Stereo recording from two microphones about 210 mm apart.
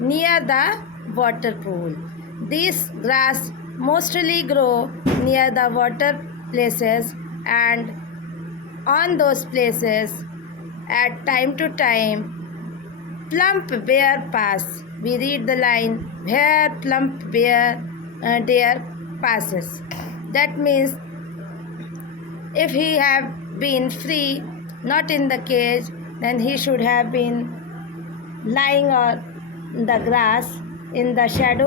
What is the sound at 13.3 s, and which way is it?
Speech, 40° left (ahead or behind).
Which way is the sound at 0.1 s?
40° left (ahead or behind).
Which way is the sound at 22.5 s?
40° left (ahead or behind).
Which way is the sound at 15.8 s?
40° left (ahead or behind).